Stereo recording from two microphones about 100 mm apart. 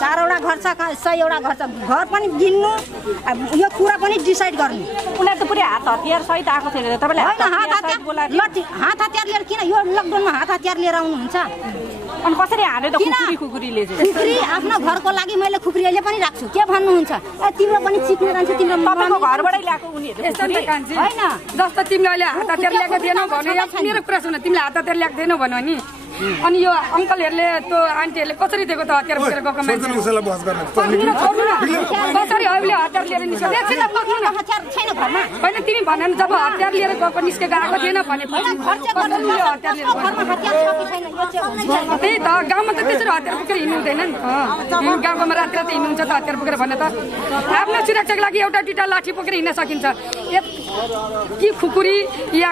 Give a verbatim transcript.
चारवटा घर छ सयवटा घर छ घर पनि गिन्नु यो कुरा पनि डिसाइड गर्नु उनीहरु त पुरै हात हतियार सहित आएको थियो तपाईले हैन हात हतियार लट्ठी हात हतियार लिएर किन यो लकडाउनमा हात हतियार लिएर आउनु हुन्छ अनि कसरी हाने त खुकुरी खुकुरीले चाहिँ खुकुरी आफ्नो घरको लागि मैले खुकुरी अहिले पनि राख्छु के भन्नुहुन्छ ए तिम्रो पनि चिक्न जान्छ तिम्रो तपाईको घरबाटै ल्याएको उनीहरु यस्तो कान्छी हैन जस्तो तिमीले हात हतियार ल्याएको थिएनौ भने मेरो कुरा सुन तिमीले हात हतियार ल्याएको थिएनौ भन्नु नि अनि यो अंकलहरुले त्यो आन्टीहरुले कसरी दिएको त हतियार बोकेर गएको मान्छे कसैलाई बस गर्न कसरी अहिले हतियार लिएर निस्केको एकछिन पक्किन हतियार छैन घरमा हैन तिमी भन्न जब हतियार लिएर गएको निस्केको आएको थिएन भनेपछि खर्च गर्नु हतियार लिएर घरमा हतियार छ कि छैन यो चाहिँ त्यही त गाउँमा त त्यसरी हतियार बोकेर हिँड्नु हुँदैन नि त गाउँमा रात रात हिँड्नुहुन्छ त हतियार बोकेर भन्ने त आफ्नो सुरक्षाको लागि एउटा दुईटा लाठी बोकेर हिँड्न सकिन्छ कि खुकुरी या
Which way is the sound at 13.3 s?
15° left (ahead or behind).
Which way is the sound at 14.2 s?
Centre (ahead or behind).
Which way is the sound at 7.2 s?
5° right (ahead or behind).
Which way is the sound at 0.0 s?
Centre (ahead or behind).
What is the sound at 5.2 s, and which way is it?
A woman's voice, 20° left (ahead or behind).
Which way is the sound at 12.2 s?
20° left (ahead or behind).